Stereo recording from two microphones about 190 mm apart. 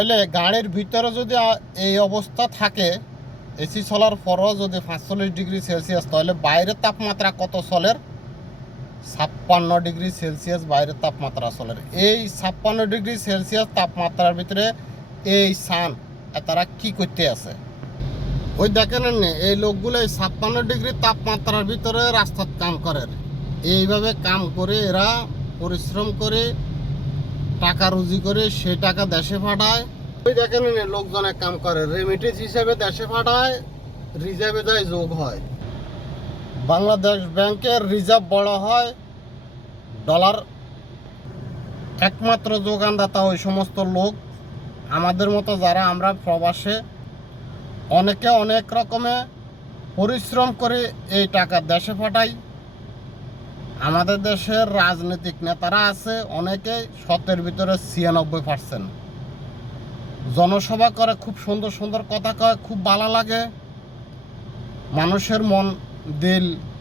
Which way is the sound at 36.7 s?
15° left (ahead or behind).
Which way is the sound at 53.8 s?
15° left (ahead or behind).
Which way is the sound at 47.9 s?
15° left (ahead or behind).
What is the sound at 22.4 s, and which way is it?
Speech, 15° left (ahead or behind).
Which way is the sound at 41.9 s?
15° left (ahead or behind).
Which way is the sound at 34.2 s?
5° left (ahead or behind).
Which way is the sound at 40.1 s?
15° left (ahead or behind).